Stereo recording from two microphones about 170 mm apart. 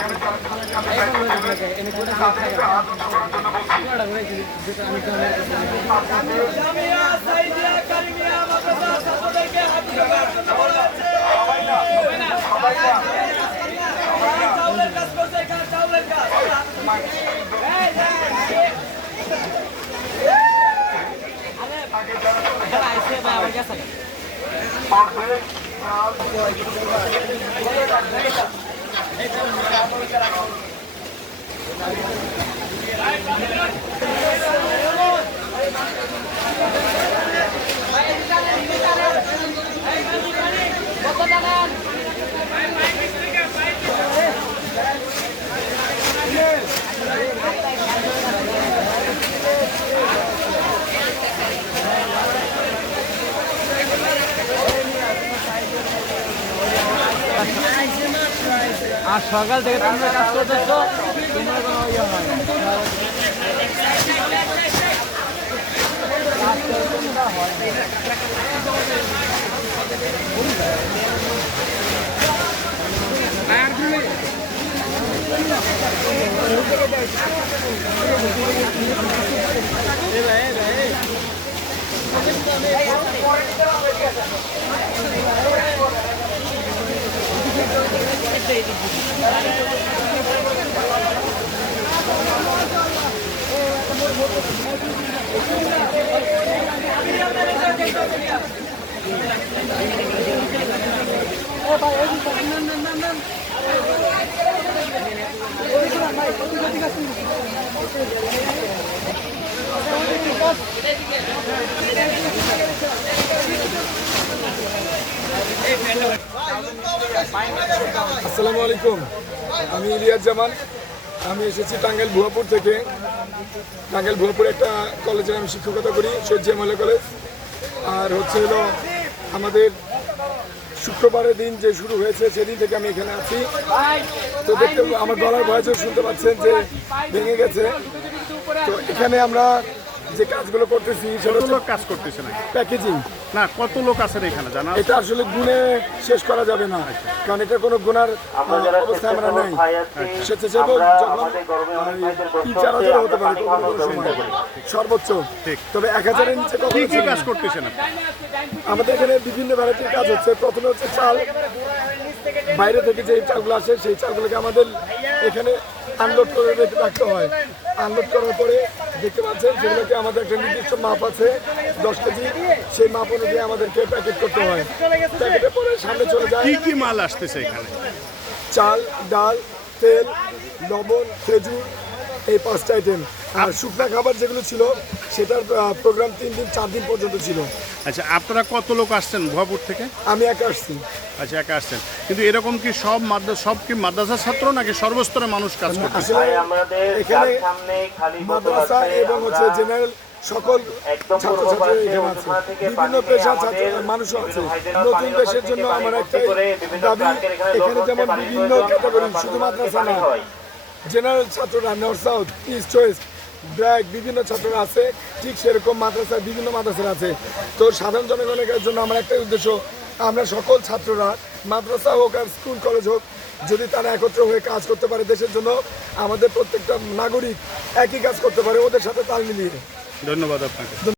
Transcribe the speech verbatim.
আর সকাল থেকে তোমরা কাজ করতেছো, তোমার কোনো ইয়ে হয় না, আসসালামু আলাইকুম। আমি ইলিয়াস জামান। আমি এসেছি টাঙ্গাইল ভুয়াপুর থেকে। টাঙ্গাইল ভুয়াপুর একটা কলেজে আমি শিক্ষকতা করি, শহীদ জামাল কলেজ। আর হচ্ছে হলো আমাদের শুক্রবারের দিন যে শুরু হয়েছে সেদিন থেকে আমি এখানে আছি। তো দেখতে আমার গলার ভয়েসও শুনতে পাচ্ছেন যে ভেঙে গেছে। তো এখানে আমরা যে কাজগুলো করতেছি সেটা লোক কাজ করতেছে না, প্যাকেজিং না। কত লোক আছেন এখানে জানা? এটা আসলে গুণে শেষ করা যাবে না, কারণ এটা কোনো গুণার অবস্থা আমরা নাই। স্বেচ্ছাসেবক যখন তিন চার হাজার হতে পারে সর্বোচ্চ, তবে এক হাজারের নিচে কি কি কাজ করতেছে না। আমাদের এখানে বিভিন্ন ভ্যারাইটির কাজ হচ্ছে। প্রথমে হচ্ছে চাল, বাইরে থেকে যে চালগুলো আসে সেই চালগুলোকে আমাদের এখানে আনলোড করে রেখে রাখতে হয়। আনলোড করার পরে দেখতে পাচ্ছেন সেগুলোকে আমাদের একটা নির্দিষ্ট মাপ আছে, দশ কেজি। সেই মাপ অনুযায়ী আমাদেরকে প্যাকেট করতে হয়। প্যাকেটের পরে সামনে চলে যায়। কি কি মাল আসতেছে এখানে? চাল, ডাল, তেল, লবণ, খেজুর, এই পাঁচটা আইটেম। আর শুকনা খাবার যেগুলো ছিল সেটার প্রোগ্রাম তিন দিন চার দিন পর্যন্ত ছিল। আচ্ছা, আপনারা কত লোক আসছেন ভুয়াপুর থেকে? আমি একা আসছি। আচ্ছা, একা আসছেন। কিন্তু এরকম কি সব মাদ্রাসা সব কি মাদ্রাসার ছাত্র নাকি সর্বস্তরের মানুষ কাজ করছে? আসলে এখানে মাদ্রাসা এবং হচ্ছে জেনারেল সকল ছাত্রছাত্রী এখানে আছে, বিভিন্ন পেশার ছাত্র মানুষও আছে। নতুন দেশের জন্য আমার একটাই দাবি, এখানে যেমন বিভিন্ন ক্যাটাগরি, শুধু মাদ্রাসা না, জেনারেল ছাত্ররা north south east West BRAC বিভিন্ন ছাত্ররা আছে, ঠিক সেরকম মাদ্রাসা বিভিন্ন মাদ্রাসার আছে। তো সাধারণ জনগণের জন্য আমার একটাই উদ্দেশ্য, আমরা সকল ছাত্ররা মাদ্রাসা হোক আর স্কুল কলেজ হোক, যদি তারা একত্র হয়ে কাজ করতে পারে দেশের জন্য, আমাদের প্রত্যেকটা নাগরিক একই কাজ করতে পারে ওদের সাথে তাল মিলিয়ে। ধন্যবাদ আপনাকে।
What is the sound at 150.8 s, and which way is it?
Speech, 15° left (ahead or behind).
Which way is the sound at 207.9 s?
5° left (ahead or behind).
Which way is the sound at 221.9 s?
5° left (ahead or behind).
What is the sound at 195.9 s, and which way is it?
Speech, 20° left (ahead or behind).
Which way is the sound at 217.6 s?
5° right (ahead or behind).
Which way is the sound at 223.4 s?
20° left (ahead or behind).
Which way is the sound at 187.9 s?
Centre (ahead or behind).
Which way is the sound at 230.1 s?
Centre (ahead or behind).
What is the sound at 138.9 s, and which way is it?
A man's voice, 5° left (ahead or behind).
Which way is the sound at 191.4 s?
Centre (ahead or behind).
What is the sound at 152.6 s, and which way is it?
Speech, 10° left (ahead or behind).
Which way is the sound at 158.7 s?
15° left (ahead or behind).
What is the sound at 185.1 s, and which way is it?
Speech, 15° left (ahead or behind).